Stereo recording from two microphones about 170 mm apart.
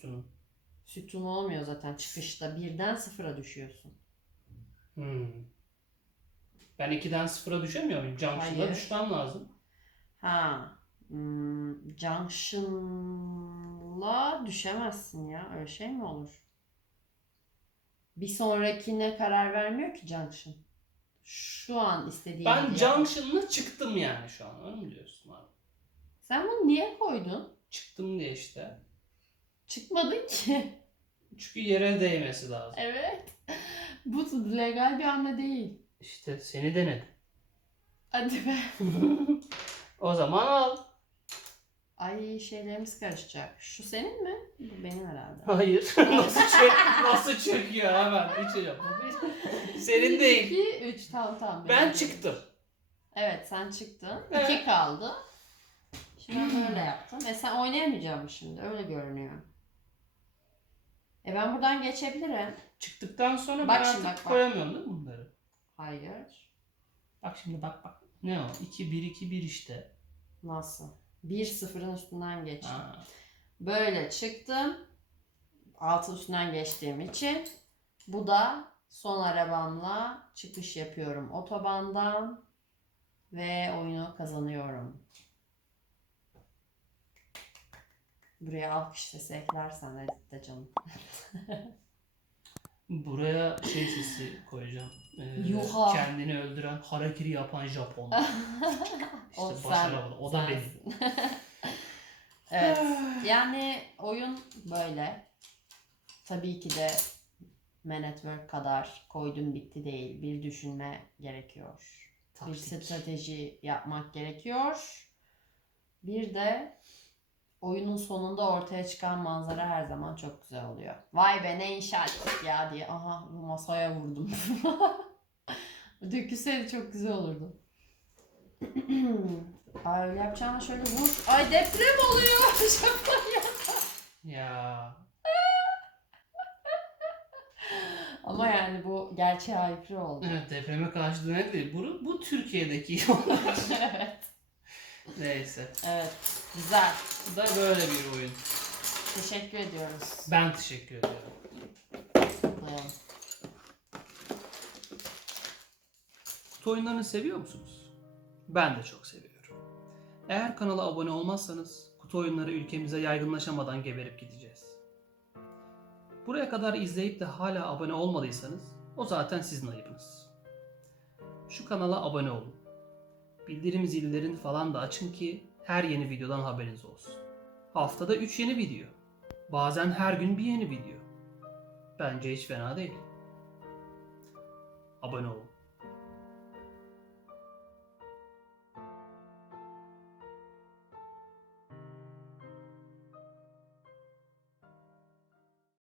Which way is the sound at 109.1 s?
40° left (ahead or behind).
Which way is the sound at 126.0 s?
45° left (ahead or behind).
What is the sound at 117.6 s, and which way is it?
Speech, 40° left (ahead or behind).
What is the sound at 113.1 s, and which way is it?
Speech, 40° left (ahead or behind).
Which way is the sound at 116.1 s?
40° left (ahead or behind).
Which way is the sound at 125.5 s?
45° left (ahead or behind).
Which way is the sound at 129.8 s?
45° left (ahead or behind).